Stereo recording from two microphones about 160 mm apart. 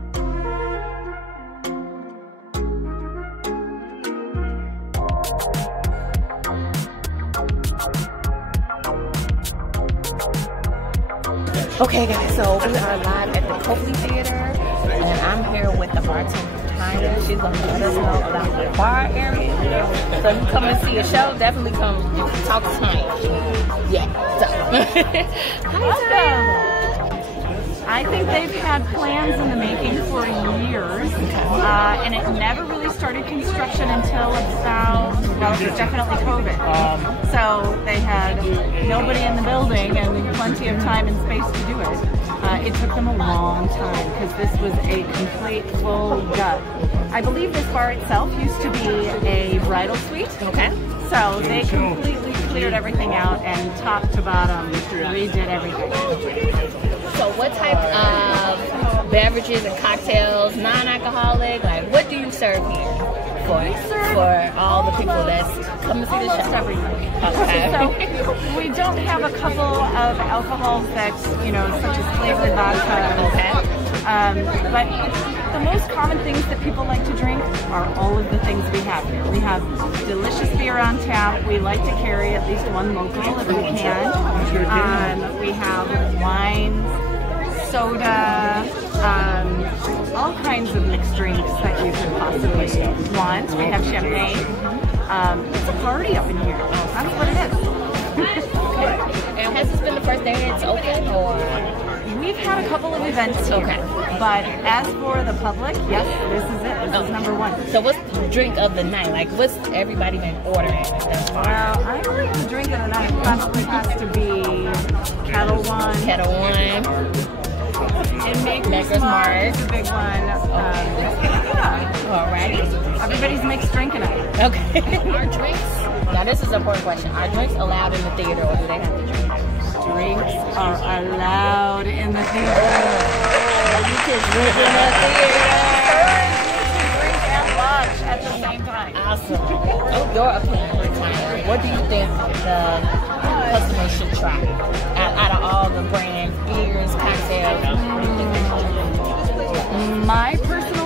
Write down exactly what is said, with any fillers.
Okay guys, so we are live at the Copley Theater, and I'm here with the bartender, Tanya. She's going to let us know about the bar area. So if you come and see a show, definitely come talk to Tanya. Yeah, so. Welcome. I think they've had plans in the making for years, uh, and it never really started construction until about, well, it was definitely COVID. Um, so they had nobody in the building and plenty of time and space to do it. Uh, it took them a long time because this was a complete full gut. I believe this bar itself used to be a bridal suite. Okay. So they completely cleared everything out and top to bottom redid everything. So what type of beverages and cocktails, non-alcoholic, like what do you serve here for, for all the people that's come to see the show? Everything. Okay. So we don't have a couple of alcohols that, you know, such as flavored vodka. Okay. Um, but the most common things that people like to drink are all of the things we have here. We have delicious beer on tap. We like to carry at least one local if we can. Um, we have wines, soda, um, all kinds of mixed drinks that you could possibly want. We have champagne. Um, it's a party up in here. That's what it is. Okay. And has this been the first day it's open, or? We've had a couple of events here, okay. But as for the public, yes, this is it. This oh. is number one. So what's the drink of the night? Like, what's everybody been ordering thus far? Well, I believe the drink of the night probably has to be Kettle One. Kettle One. And Maker's, Maker's Mark is a big one. Um, yeah. Alrighty. Everybody's mixed drinking it. Okay. Our drinks, now this is an important question. Are drinks allowed in the theater, or do they have to drink? Drinks are allowed in the theater. You can drink in the theater. You can drink and watch at the same time. Awesome. Oh, your opinion, Tanya. What do you think the customers should try out, out of all the brands, beers, cocktails? What do you think they should try? My personal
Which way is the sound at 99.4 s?
55° right (ahead or behind).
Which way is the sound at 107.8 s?
50° right (ahead or behind).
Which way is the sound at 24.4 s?
50° right (ahead or behind).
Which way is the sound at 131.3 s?
Centre (ahead or behind).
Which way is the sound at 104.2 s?
5° left (ahead or behind).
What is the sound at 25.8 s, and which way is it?
A woman's voice, 10° left (ahead or behind).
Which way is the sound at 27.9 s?
5° left (ahead or behind).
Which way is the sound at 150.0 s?
5° right (ahead or behind).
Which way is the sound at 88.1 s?
Centre (ahead or behind).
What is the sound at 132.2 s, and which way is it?
Music, centre (ahead or behind).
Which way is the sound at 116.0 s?
50° right (ahead or behind).